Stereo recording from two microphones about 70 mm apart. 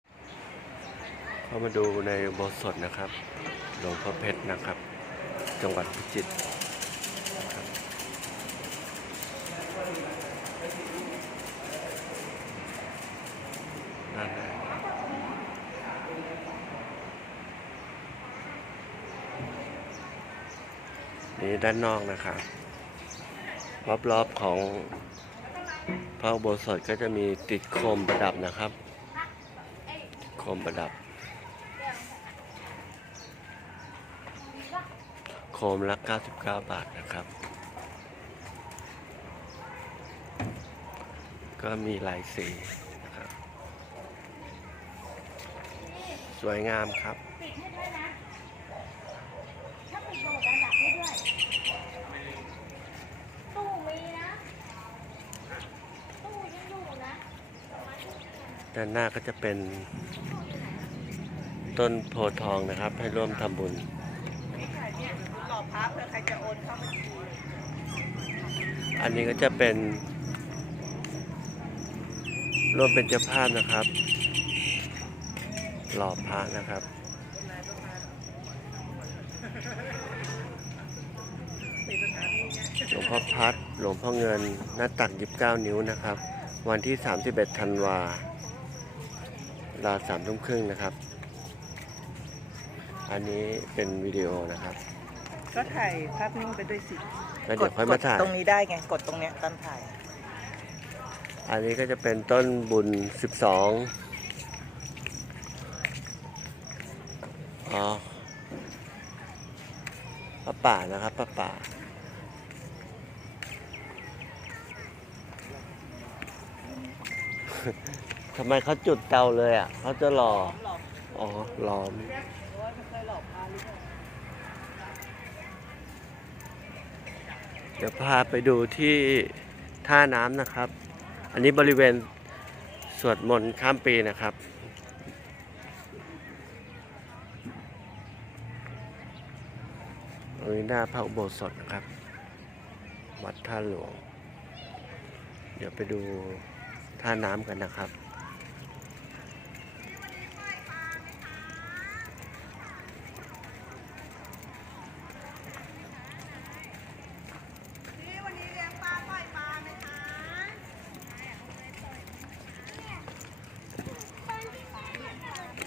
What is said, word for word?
เข้ามาดูในอุโบสถนะครับหลวงพ่อเพชรนะครับจังหวัดพิจิตรนั่นแหละนี่ด้านนอกนะครับรอบๆของพระอุโบสถก็จะมีติดโคมประดับนะครับโคมประดับโคมละเก้าสิบเก้าบาทนะครับก็มีหลายสีนะครับสวยงามครับด้านหน้าก็จะเป็นต้นโพธิ์ทองนะครับให้ร่วมทำบุญอันนี้ก็จะเป็นร่วมเป็นเจ้าภาพนะครับหล่อพระนะครับหลวงพ่อพัดหลวงพ่อเงินหน้าตักยี่สิบเก้านิ้วนะครับวันที่สามสิบเอ็ดธันวาเวลาสามทุ่มครึ่งนะครับอันนี้เป็นวิดีโอนะครับก็ถ่ายภาพนิ่งไปด้วยสิแล้วเดี๋ยวค่อยมาถ่ายตรงนี้ได้ไงกดตรงเนี้ยตอนถ่ายอันนี้ก็จะเป็นต้นบุญสิบสองอ๋อพระป่านะครับพระป่าทำไมเขาจุดเตาเลยอ่ะเขาจะรออ๋อล้อมเดี๋ยวพาไปดูที่ท่าน้ำนะครับอันนี้บริเวณสวดมนต์ข้ามปีนะครับตรงนี้หน้าพระอุโบสถนะครับวัดท่าหลวงเดี๋ยวไปดูท่าน้ำกันนะครับ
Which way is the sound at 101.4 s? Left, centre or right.
Right.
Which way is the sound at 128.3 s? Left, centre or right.
Centre.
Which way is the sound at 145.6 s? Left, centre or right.
Right.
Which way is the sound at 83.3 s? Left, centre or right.
Right.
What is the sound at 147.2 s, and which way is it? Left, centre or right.
Speech, right.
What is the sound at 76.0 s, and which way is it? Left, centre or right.
Speech, right.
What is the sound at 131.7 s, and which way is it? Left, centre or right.
Speech, centre.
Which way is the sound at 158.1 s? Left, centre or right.
Right.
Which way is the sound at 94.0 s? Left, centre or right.
Right.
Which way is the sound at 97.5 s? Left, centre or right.
Right.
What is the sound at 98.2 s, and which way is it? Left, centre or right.
Speech, right.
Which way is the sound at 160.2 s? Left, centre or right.
Right.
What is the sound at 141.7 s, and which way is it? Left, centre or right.
Speech, right.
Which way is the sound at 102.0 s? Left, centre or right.
Right.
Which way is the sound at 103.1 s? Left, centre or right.
Right.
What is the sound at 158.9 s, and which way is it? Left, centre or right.
Vehicle, right.